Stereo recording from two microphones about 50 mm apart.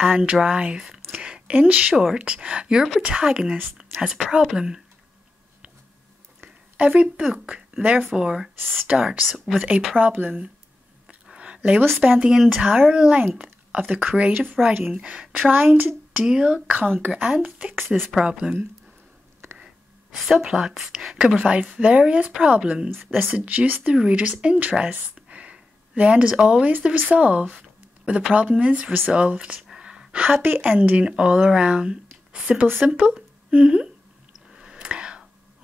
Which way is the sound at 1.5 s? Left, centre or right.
Right.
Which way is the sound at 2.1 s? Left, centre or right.
Centre.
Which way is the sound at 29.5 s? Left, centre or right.
Centre.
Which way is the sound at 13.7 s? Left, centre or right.
Right.